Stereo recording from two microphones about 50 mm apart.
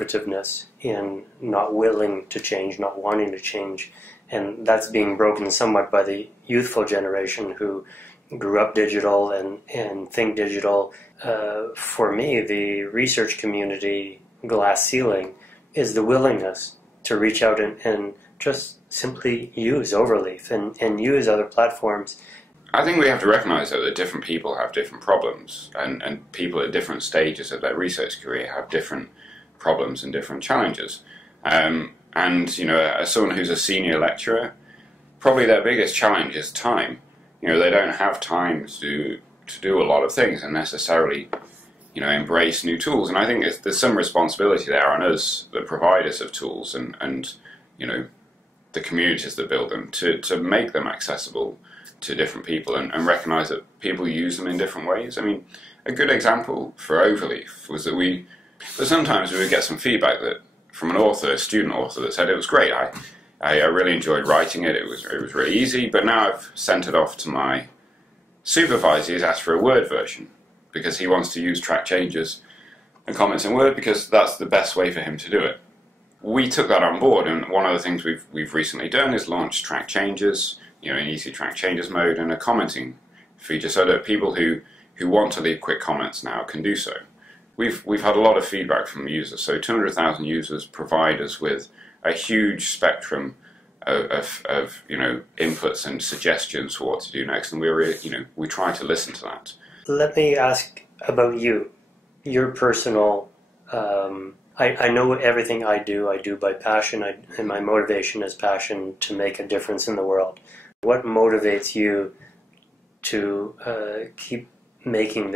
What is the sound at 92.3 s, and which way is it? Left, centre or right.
Speech, centre.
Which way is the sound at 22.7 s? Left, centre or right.
Centre.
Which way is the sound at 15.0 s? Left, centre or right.
Left.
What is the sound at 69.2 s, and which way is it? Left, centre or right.
Speech, centre.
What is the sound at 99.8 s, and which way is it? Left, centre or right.
Speech, left.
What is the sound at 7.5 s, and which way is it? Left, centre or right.
Speech, left.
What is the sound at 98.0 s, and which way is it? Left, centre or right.
Speech, right.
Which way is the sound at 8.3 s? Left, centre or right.
Left.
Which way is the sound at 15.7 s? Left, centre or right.
Left.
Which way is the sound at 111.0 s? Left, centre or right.
Left.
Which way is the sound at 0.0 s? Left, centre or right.
Left.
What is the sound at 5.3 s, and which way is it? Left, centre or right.
Speech, left.